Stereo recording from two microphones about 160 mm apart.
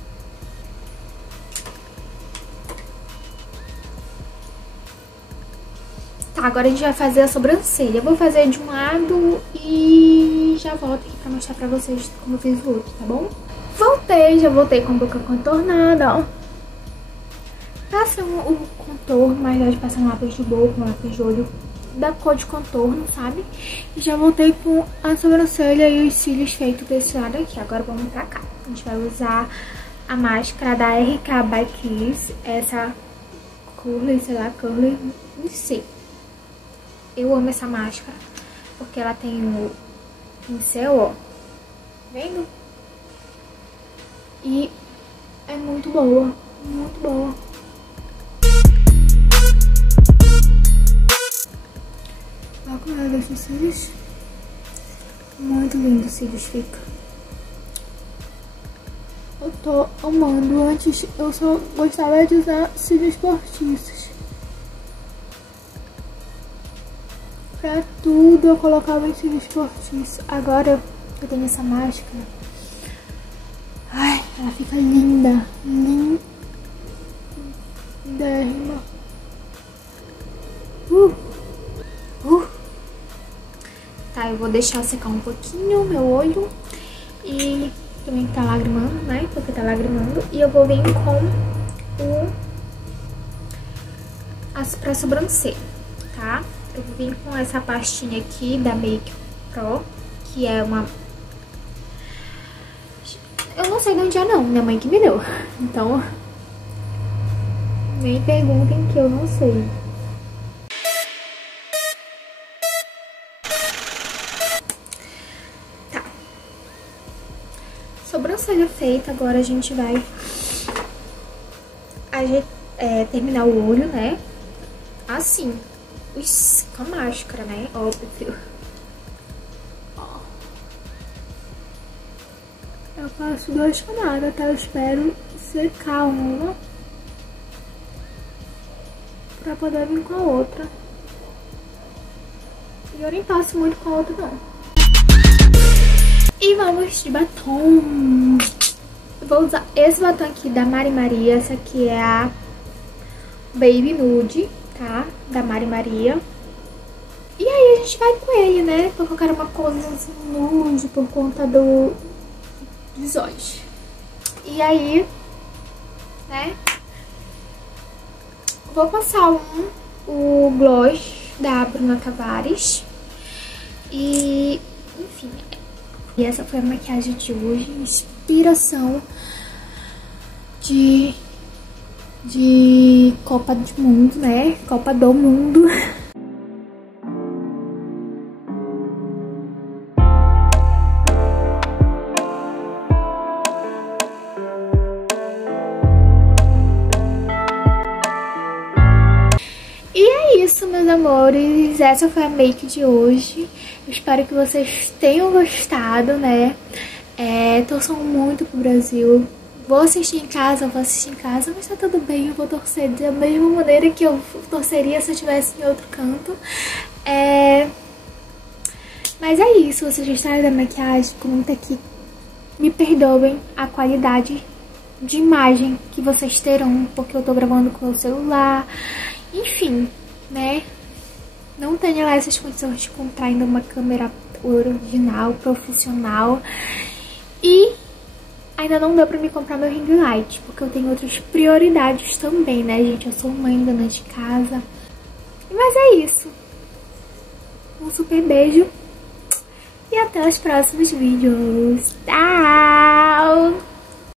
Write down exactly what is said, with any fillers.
Tá, agora a gente vai fazer a sobrancelha. Eu vou fazer de um lado e já volto aqui pra mostrar pra vocês como eu fiz o outro, tá bom? Voltei, já voltei com a boca contornada, ó. Passa o contorno, mas já passa um lápis de boca, um lápis de olho da cor de contorno, sabe? E já voltei com a sobrancelha e os cílios feitos desse lado aqui. Agora vamos pra cá. A gente vai usar a máscara da R K by Kiss, essa Curly, sei lá, Curly, não sei. Eu amo essa máscara, porque ela tem o pincel, ó, vendo? E é muito boa, muito boa. Olha como é desses cílios. Muito lindo os cílios fica. Eu tô amando. Antes eu só gostava de usar cílios postiços. Pra tudo eu colocava em cílios postiços. Agora eu tenho essa máscara. Ai, ela fica linda. Lindérrima. Uh, uh. Tá, eu vou deixar secar um pouquinho o meu olho. E também tá lagrimando, né? Porque tá lagrimando. E eu vou vir com o... as pra sobrancelha, tá? Eu vou vir com essa pastinha aqui da Make Pro, que é uma... eu não sei de onde é não, minha mãe que me deu. Então, nem perguntem que eu não sei. Tá. Sobrancelha feita, agora a gente vai é, terminar o olho, né? Assim. Ux, com a máscara, né? Óbvio. Ó. Eu faço duas camadas, tá? Eu espero secar uma pra poder vir com a outra. E eu nem passo muito com a outra, não. E vamos de batom. Eu vou usar esse batom aqui da Mari Maria. Essa aqui é a Baby Nude, tá? Da Mari Maria. E aí a gente vai com ele, né? Porque eu quero uma coisa assim nude por conta do... dos olhos. E aí, né? Vou passar um, o gloss da Bruna Tavares. E, enfim. E essa foi a maquiagem de hoje. Inspiração de... de Copa do Mundo, né? Copa do Mundo. E é isso, meus amores. Essa foi a make de hoje. Eu espero que vocês tenham gostado, né? É, torçam muito pro Brasil. Vou assistir em casa, vou assistir em casa, mas tá tudo bem, eu vou torcer da mesma maneira que eu torceria se eu estivesse em outro canto. É... Mas é isso, se vocês gostaram da maquiagem, comenta aqui. Me perdoem a qualidade de imagem que vocês terão, porque eu tô gravando com o meu celular. Enfim, né? Não tenho lá essas condições de comprar ainda uma câmera original, profissional. E... ainda não deu pra me comprar meu ring light, porque eu tenho outras prioridades também, né, gente? Eu sou mãe, dona de casa. Mas é isso. Um super beijo. E até os próximos vídeos. Tchau!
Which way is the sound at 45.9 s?
5° left (ahead or behind).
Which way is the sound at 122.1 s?
5° right (ahead or behind).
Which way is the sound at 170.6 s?
5° left (ahead or behind).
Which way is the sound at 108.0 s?
5° left (ahead or behind).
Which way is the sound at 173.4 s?
Centre (ahead or behind).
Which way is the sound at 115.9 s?
5° right (ahead or behind).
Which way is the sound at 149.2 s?
5° left (ahead or behind).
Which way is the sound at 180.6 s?
35° left (ahead or behind).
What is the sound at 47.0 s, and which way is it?
Music, 5° left (ahead or behind).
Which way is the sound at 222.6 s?
5° left (ahead or behind).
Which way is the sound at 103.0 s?
10° left (ahead or behind).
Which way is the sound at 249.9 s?
10° left (ahead or behind).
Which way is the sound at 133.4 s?
15° left (ahead or behind).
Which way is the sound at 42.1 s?
Centre (ahead or behind).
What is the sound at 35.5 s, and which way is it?
A woman's voice, centre (ahead or behind).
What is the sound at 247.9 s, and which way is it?
A woman's voice, 10° left (ahead or behind).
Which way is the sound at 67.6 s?
20° left (ahead or behind).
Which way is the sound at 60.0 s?
25° left (ahead or behind).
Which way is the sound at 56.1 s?
20° left (ahead or behind).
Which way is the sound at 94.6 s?
Centre (ahead or behind).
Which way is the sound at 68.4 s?
20° left (ahead or behind).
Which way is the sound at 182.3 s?
30° left (ahead or behind).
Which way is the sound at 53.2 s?
20° left (ahead or behind).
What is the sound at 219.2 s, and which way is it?
A woman's voice, centre (ahead or behind).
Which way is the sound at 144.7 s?
Centre (ahead or behind).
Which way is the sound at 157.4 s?
5° left (ahead or behind).